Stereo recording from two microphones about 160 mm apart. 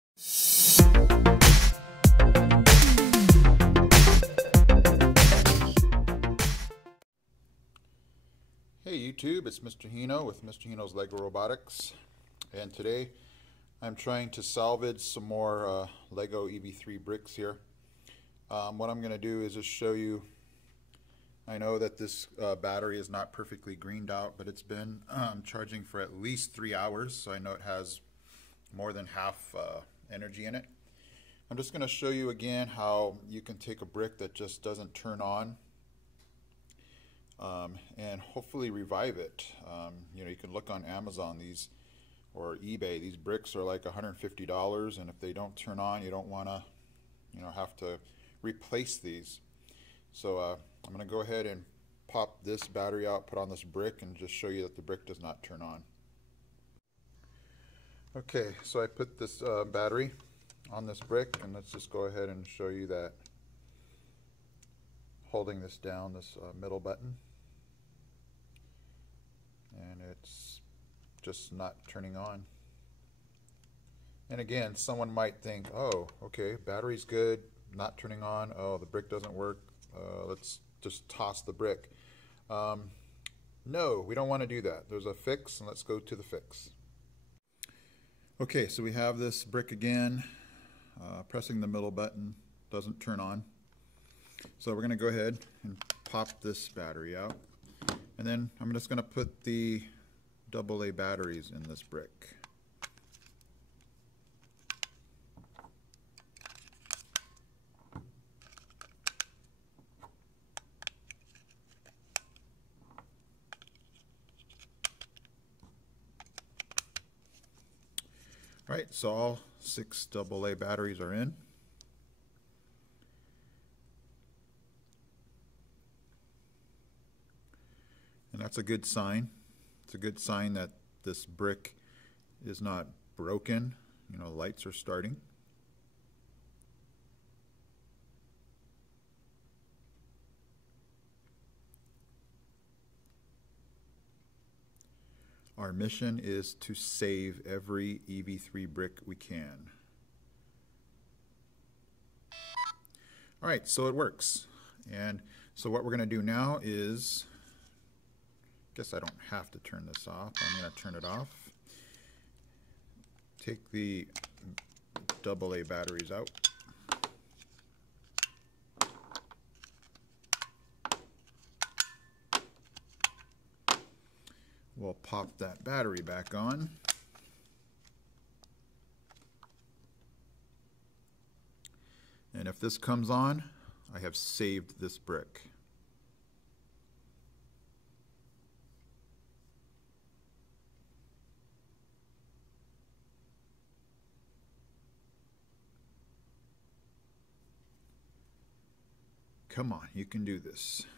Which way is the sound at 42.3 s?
30° left (ahead or behind).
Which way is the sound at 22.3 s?
15° left (ahead or behind).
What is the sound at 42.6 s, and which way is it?
Speech, 15° left (ahead or behind).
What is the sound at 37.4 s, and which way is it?
Speech, 20° left (ahead or behind).